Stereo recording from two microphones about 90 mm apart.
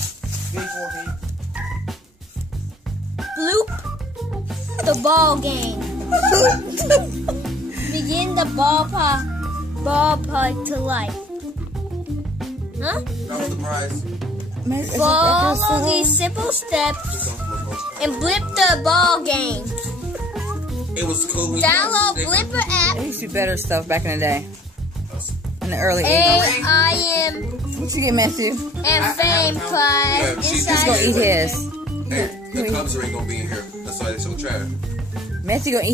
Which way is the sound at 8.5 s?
40° right (ahead or behind).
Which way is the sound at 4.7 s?
30° right (ahead or behind).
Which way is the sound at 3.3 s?
30° right (ahead or behind).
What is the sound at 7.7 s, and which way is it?
Music, 30° right (ahead or behind).